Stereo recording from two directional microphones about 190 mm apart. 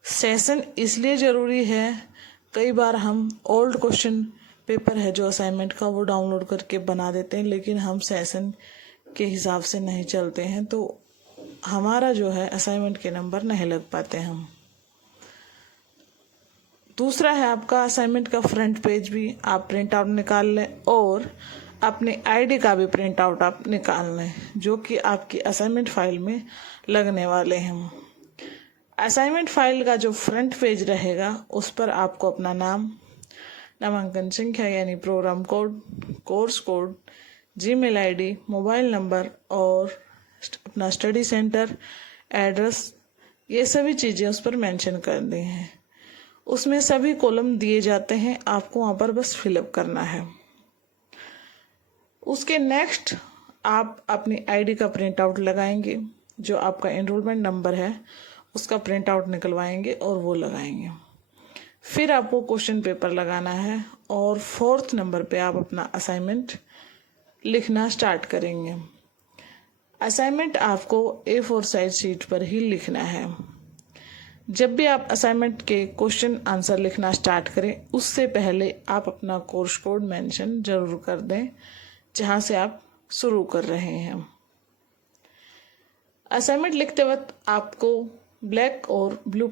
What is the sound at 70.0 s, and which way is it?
A woman's voice, 45° right (ahead or behind).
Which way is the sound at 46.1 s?
45° right (ahead or behind).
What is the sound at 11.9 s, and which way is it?
Speech, 55° right (ahead or behind).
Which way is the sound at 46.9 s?
50° right (ahead or behind).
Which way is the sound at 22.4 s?
55° right (ahead or behind).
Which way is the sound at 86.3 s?
45° right (ahead or behind).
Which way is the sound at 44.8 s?
55° right (ahead or behind).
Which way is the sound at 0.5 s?
55° right (ahead or behind).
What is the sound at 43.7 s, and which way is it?
A woman's voice, 50° right (ahead or behind).